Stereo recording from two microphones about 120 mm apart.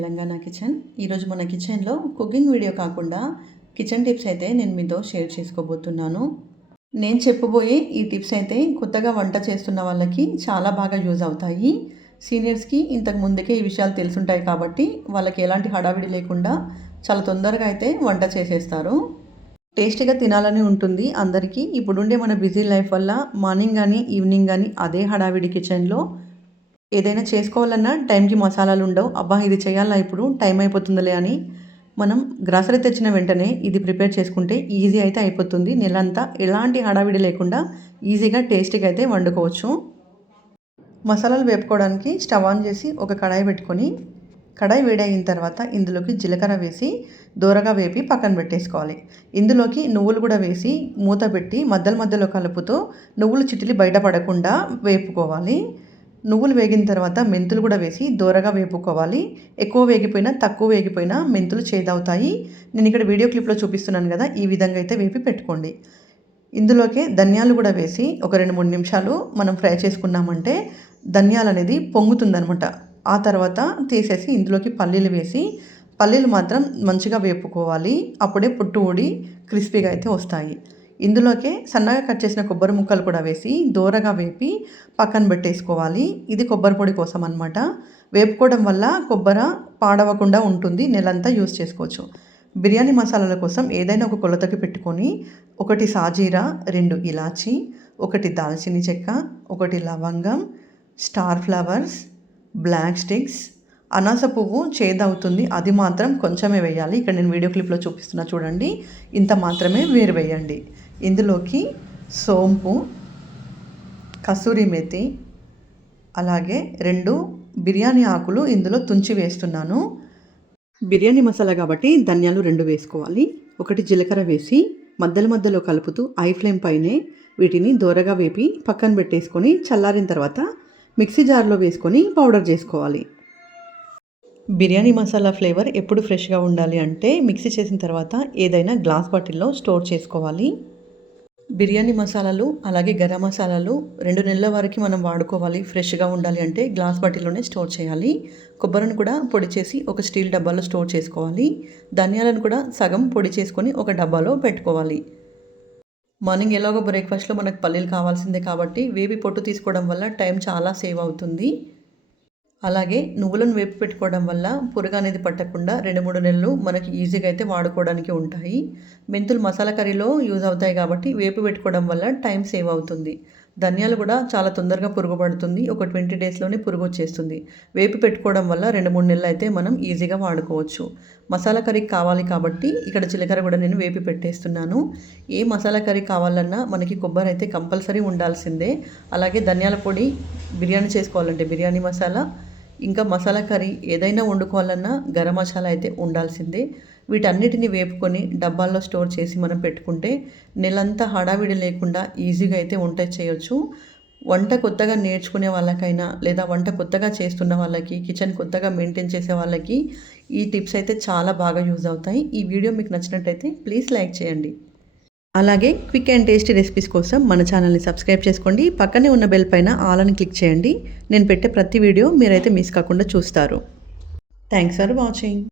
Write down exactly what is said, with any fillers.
Telangana kitchen. ఈరోజు మన కిచెన్లో కుకింగ్ వీడియో కాకుండా కిచెన్ టిప్స్ అయితే నేను మీతో షేర్ చేసుకోబోతున్నాను. నేను చెప్పబోయే ఈ టిప్స్ అయితే కొత్తగా వంట చేస్తున్న వాళ్ళకి చాలా బాగా యూజ్ అవుతాయి. సీనియర్స్కి ఇంతకు ముందుకే ఈ విషయాలు తెలుసుంటాయి కాబట్టి వాళ్ళకి ఎలాంటి హడావిడి లేకుండా చాలా తొందరగా అయితే వంట చేసేస్తారు. టేస్టీగా తినాలని ఉంటుంది అందరికీ. ఇప్పుడుండే మన బిజీ లైఫ్ వల్ల మార్నింగ్ కానీ ఈవినింగ్ కానీ అదే హడావిడి కిచెన్లో ఏదైనా చేసుకోవాలన్నా టైంకి మసాలాలు ఉండవు. అబ్బా ఇది చేయాలా ఇప్పుడు టైం అయిపోతుందిలే అని మనం గ్రాసరీ తెచ్చిన వెంటనే ఇది ప్రిపేర్ చేసుకుంటే ఈజీ అయితే అయిపోతుంది. నెలంతా ఎలాంటి హడావిడి లేకుండా ఈజీగా టేస్టీగా అయితే వండుకోవచ్చు. మసాలాలు వేపుకోవడానికి స్టవ్ ఆన్ చేసి ఒక కడాయి పెట్టుకొని కడాయి వేడైన తర్వాత ఇందులోకి జీలకర్ర వేసి దూరగా వేపి పక్కన పెట్టేసుకోవాలి. ఇందులోకి నువ్వులు కూడా వేసి మూత పెట్టి మధ్యలో మధ్యలో కలుపుతూ నువ్వులు చిటిలి బయటపడకుండా వేపుకోవాలి. నువ్వులు వేగిన తర్వాత మెంతులు కూడా వేసి దూరగా వేపుకోవాలి. ఎక్కువ వేగిపోయినా తక్కువ వేగిపోయినా మెంతులు చేదవుతాయి. నేను ఇక్కడ వీడియో క్లిప్లో చూపిస్తున్నాను కదా, ఈ విధంగా అయితే వేపి పెట్టుకోండి. ఇందులోకి ధనియాలు కూడా వేసి ఒక రెండు మూడు నిమిషాలు మనం ఫ్రై చేసుకున్నామంటే ధనియాలు అనేది పొంగుతుందనమాట. ఆ తర్వాత తీసేసి ఇందులోకి పల్లీలు వేసి పల్లీలు మాత్రం మంచిగా వేపుకోవాలి. అప్పుడే పుట్టు ఊడి క్రిస్పీగా అయితే వస్తాయి. ఇందులోకే సన్నగా కట్ చేసిన కొబ్బరి ముక్కలు కూడా వేసి దూరగా వేపి పక్కన పెట్టేసుకోవాలి. ఇది కొబ్బరి పొడి కోసం అనమాట. వేపుకోవడం వల్ల కొబ్బరి పాడవకుండా ఉంటుంది, నెలంతా యూజ్ చేసుకోవచ్చు. బిర్యానీ మసాలాల కోసం ఏదైనా ఒక కొలతకి పెట్టుకొని ఒకటి సాజీరా, రెండు ఇలాచి, ఒకటి దాల్చిన చెక్క, ఒకటి లవంగం, స్టార్ ఫ్లవర్స్, బ్లాక్ స్టిక్స్, అనాస పువ్వు చేదవుతుంది, అది మాత్రం కొంచెమే వేయాలి. ఇక్కడ నేను వీడియో క్లిప్లో చూపిస్తున్నా చూడండి, ఇంత మాత్రమే వేరు వేయండి. ఇందులోకి సోంపు, కసూరి మేతి, అలాగే రెండు బిర్యానీ ఆకులు ఇందులో తుంచి వేస్తున్నాను. బిర్యానీ మసాలా కాబట్టి ధనియాలు రెండు వేసుకోవాలి. ఒకటి జీలకర్ర వేసి మధ్యలో మధ్యలో కలుపుతూ ఐ ఫ్లేమ్ పైనే వీటిని దూరగా వేపి పక్కన పెట్టేసుకొని చల్లారిన తర్వాత మిక్సీ జార్లో వేసుకొని పౌడర్ చేసుకోవాలి. బిర్యానీ మసాలా ఫ్లేవర్ ఎప్పుడు ఫ్రెష్గా ఉండాలి అంటే మిక్సీ చేసిన తర్వాత ఏదైనా గ్లాస్ బాటిల్లో స్టోర్ చేసుకోవాలి. బిర్యానీ మసాలాలు అలాగే గరం మసాలాలు రెండు నెలల వరకు మనం వాడుకోవాలి. ఫ్రెష్గా ఉండాలి అంటే గ్లాస్ బాటిల్లోనే స్టోర్ చేయాలి. కొబ్బరిని కూడా పొడి చేసి ఒక స్టీల్ డబ్బాలో స్టోర్ చేసుకోవాలి. ధనియాలను కూడా సగం పొడి చేసుకొని ఒక డబ్బాలో పెట్టుకోవాలి. మార్నింగ్ ఎలాగో బ్రేక్ఫాస్ట్లో మనకు పల్లీలు కావాల్సిందే కాబట్టి వేపి పొట్టు తీసుకోవడం వల్ల టైం చాలా సేవ్ అవుతుంది. అలాగే నువ్వులను వేపి పెట్టుకోవడం వల్ల పురుగు అనేది పట్టకుండా రెండు మూడు నెలలు మనకి ఈజీగా అయితే వాడుకోవడానికి ఉంటాయి. మెంతులు మసాలా కర్రీలో యూజ్ అవుతాయి కాబట్టి వేపి పెట్టుకోవడం వల్ల టైం సేవ్ అవుతుంది. ధనియాలు కూడా చాలా తొందరగా పురుగు పడుతుంది, ఒక ట్వంటీ డేస్లోనే పురుగు వచ్చేస్తుంది. వేపి పెట్టుకోవడం వల్ల రెండు మూడు నెలలు అయితే మనం ఈజీగా వాడుకోవచ్చు. మసాలా కర్రీ కావాలి కాబట్టి ఇక్కడ జీలకర్ర కూడా నేను వేపి పెట్టేస్తున్నాను. ఏ మసాలా కర్రీ కావాలన్నా మనకి కొబ్బరి అయితే కంపల్సరీ ఉండాల్సిందే. అలాగే ధనియాల పొడి బిర్యానీ చేసుకోవాలంటే బిర్యానీ మసాలా, ఇంకా మసాలా కర్రీ ఏదైనా వండుకోవాలన్నా గరం మసాలా అయితే ఉండాల్సిందే. వీటన్నిటిని వేపుకొని డబ్బాల్లో స్టోర్ చేసి మనం పెట్టుకుంటే నెలంతా హడావిడి లేకుండా ఈజీగా అయితే వంట చేయొచ్చు. వంట కొత్తగా నేర్చుకునే వాళ్ళకైనా లేదా వంట కొత్తగా చేస్తున్న వాళ్ళకి, కిచెన్ కొత్తగా మెయింటైన్ చేసే వాళ్ళకి ఈ టిప్స్ అయితే చాలా బాగా యూజ్ అవుతాయి. ఈ వీడియో మీకు నచ్చినట్టయితే ప్లీజ్ లైక్ చేయండి. అలాగే క్విక్ అండ్ టేస్టీ రెసిపీస్ కోసం మన ఛానల్ని సబ్స్క్రైబ్ చేసుకోండి. పక్కనే ఉన్న బెల్ పైన ఆల్ అని క్లిక్ చేయండి. నేను పెట్టే ప్రతి వీడియో మీరైతే మిస్ కాకుండా చూస్తారు. Thanks for watching.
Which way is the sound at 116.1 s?
25° right (ahead or behind).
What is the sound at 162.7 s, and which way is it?
Speech, 35° right (ahead or behind).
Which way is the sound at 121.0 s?
40° right (ahead or behind).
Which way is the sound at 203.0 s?
35° right (ahead or behind).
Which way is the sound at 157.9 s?
35° right (ahead or behind).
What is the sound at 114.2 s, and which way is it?
A woman's voice, 20° right (ahead or behind).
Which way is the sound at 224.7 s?
90° right.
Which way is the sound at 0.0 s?
55° right (ahead or behind).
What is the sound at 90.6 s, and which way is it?
A woman's voice, 25° right (ahead or behind).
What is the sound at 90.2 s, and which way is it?
A woman's voice, 15° right (ahead or behind).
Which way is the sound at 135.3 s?
55° right (ahead or behind).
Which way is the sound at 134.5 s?
60° right (ahead or behind).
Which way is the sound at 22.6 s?
25° right (ahead or behind).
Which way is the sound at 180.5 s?
25° right (ahead or behind).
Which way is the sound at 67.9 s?
25° right (ahead or behind).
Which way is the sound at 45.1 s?
25° right (ahead or behind).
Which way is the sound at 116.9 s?
15° right (ahead or behind).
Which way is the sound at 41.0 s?
30° right (ahead or behind).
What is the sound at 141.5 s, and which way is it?
A woman's voice, 45° right (ahead or behind).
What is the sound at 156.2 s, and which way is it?
Speech, 35° right (ahead or behind).